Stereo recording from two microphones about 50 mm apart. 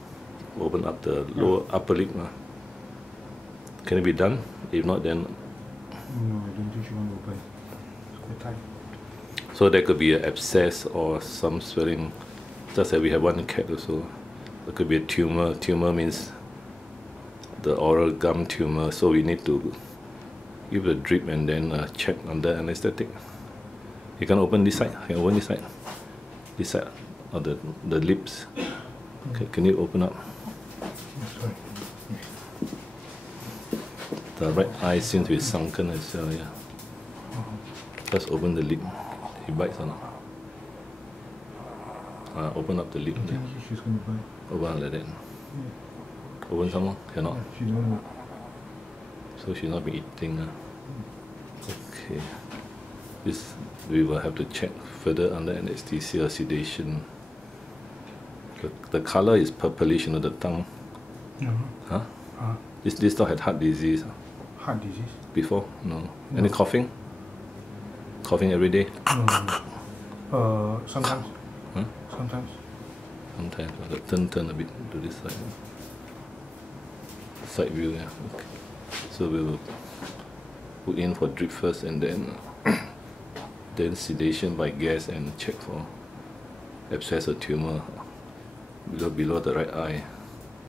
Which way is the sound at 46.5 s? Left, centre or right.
Centre.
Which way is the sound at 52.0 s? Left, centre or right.
Centre.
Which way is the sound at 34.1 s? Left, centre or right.
Centre.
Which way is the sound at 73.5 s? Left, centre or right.
Centre.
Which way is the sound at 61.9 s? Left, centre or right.
Centre.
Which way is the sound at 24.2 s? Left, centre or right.
Centre.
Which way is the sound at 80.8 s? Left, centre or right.
Centre.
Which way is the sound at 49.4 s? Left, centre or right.
Centre.